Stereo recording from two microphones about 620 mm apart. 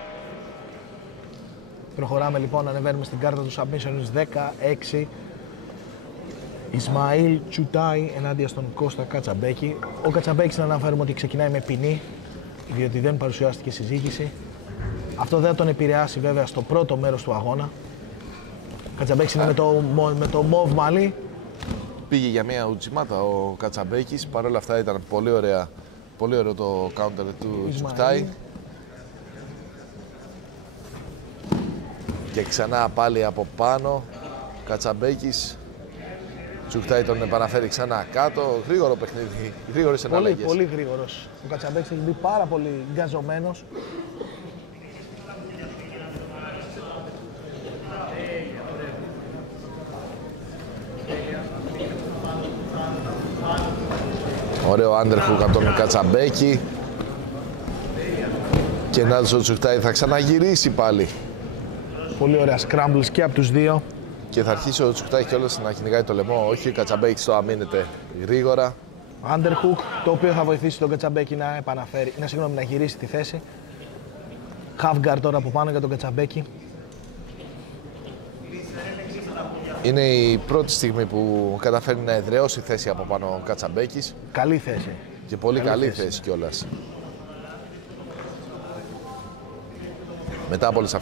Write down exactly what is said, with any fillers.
Προχωράμε λοιπόν, ανεβαίνουμε στην κάρτα του submission δέκα έξι. Ισμαήλ Τσουτάι ενάντια στον Κώστα Κατσαμπέκη. Ο Κατσαμπέκης, να αναφέρουμε ότι ξεκινάει με ποινή, διότι δεν παρουσιάστηκε συζήτηση. Αυτό δεν θα τον επηρεάσει βέβαια στο πρώτο μέρος του αγώνα. Ο Κατσαμπέκης είναι με το, με το μοβ μαλλί. Πήγε για μια ουτσιμάτα ο Κατσαμπέκης, παρόλα αυτά ήταν πολύ, ωραία, πολύ ωραίο το counter του Τσουτάι. Και ξανά πάλι από πάνω, Κατσαμπέκης. Τσουτάι τον επαναφέρει ξανά κάτω. Γρήγορο παιχνίδι, γρήγορες εναλλαγές. Πολύ, πολύ γρήγορος. Ο Κατσαμπέκης έχει μπει πάρα πολύ γκαζωμένος. Ωραίο underhook από τον Κατσαμπέκη. Και να ο Τσουτάι θα ξαναγυρίσει πάλι. Πολύ ωραία scrambles και από τους δύο. Και θα αρχίσει ο Τσουτάι κιόλας να κυνηγάει το λαιμό. Όχι, ο Κατσαμπέκης το αμήνεται γρήγορα. Underhook, το οποίο θα βοηθήσει τον Κατσαμπέκη να επαναφέρει, να, συγγνώμη, να γυρίσει τη θέση. Half guard τώρα από πάνω για τον Κατσαμπέκη. Είναι η πρώτη στιγμή που καταφέρει να εδραιώσει θέση από πάνω ο Κατσαμπέκης. Καλή θέση. Και πολύ καλή, καλή θέση, θέση κιόλας. Μετά από όλες αυτές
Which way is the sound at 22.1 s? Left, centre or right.
Right.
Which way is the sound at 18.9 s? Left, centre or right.
Left.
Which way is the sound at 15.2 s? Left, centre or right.
Left.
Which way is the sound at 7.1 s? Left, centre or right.
Left.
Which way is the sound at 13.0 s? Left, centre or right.
Left.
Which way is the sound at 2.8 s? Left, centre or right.
Left.